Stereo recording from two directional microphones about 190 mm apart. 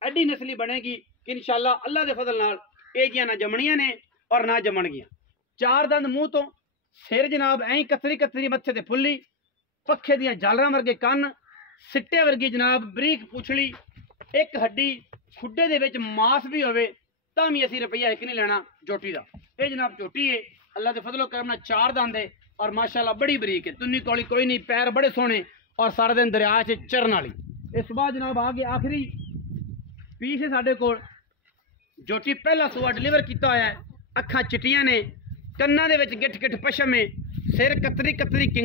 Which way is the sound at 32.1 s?
60° left (ahead or behind).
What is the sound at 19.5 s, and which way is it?
A man's voice, 55° left (ahead or behind).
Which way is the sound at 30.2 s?
60° left (ahead or behind).